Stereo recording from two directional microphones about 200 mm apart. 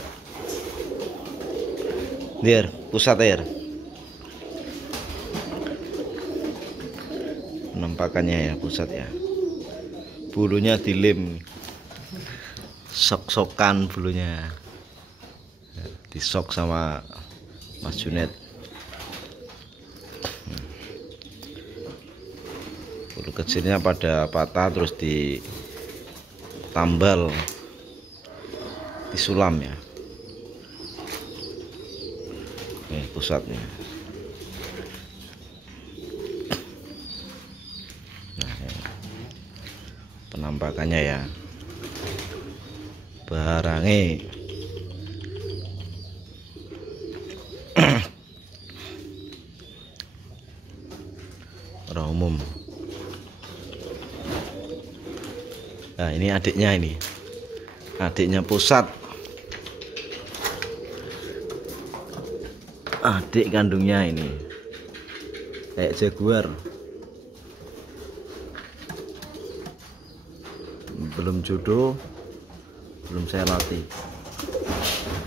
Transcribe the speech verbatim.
There, pusat air. Penampakannya ya, pusat ya. Bulunya dilem. Sok-sokan bulunya. Disok sama Mas Junet. Bulu kecilnya pada patah terus ditambal, disulam ya. Ini pusatnya. Nah, ini penampakannya ya. Barangnya orang umum. Nah, ini adiknya ini. Adiknya pusat. Adik kandungnya ini. Kayak jaguar. Belum jodoh, belum saya latih.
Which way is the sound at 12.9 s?
Centre (ahead or behind).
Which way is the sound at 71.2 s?
15° right (ahead or behind).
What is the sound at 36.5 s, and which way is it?
Bird, 10° left (ahead or behind).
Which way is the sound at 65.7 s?
20° right (ahead or behind).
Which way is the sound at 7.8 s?
5° left (ahead or behind).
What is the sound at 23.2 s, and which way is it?
Speech, 5° left (ahead or behind).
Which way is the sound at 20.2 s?
5° left (ahead or behind).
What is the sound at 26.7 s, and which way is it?
Speech, 5° left (ahead or behind).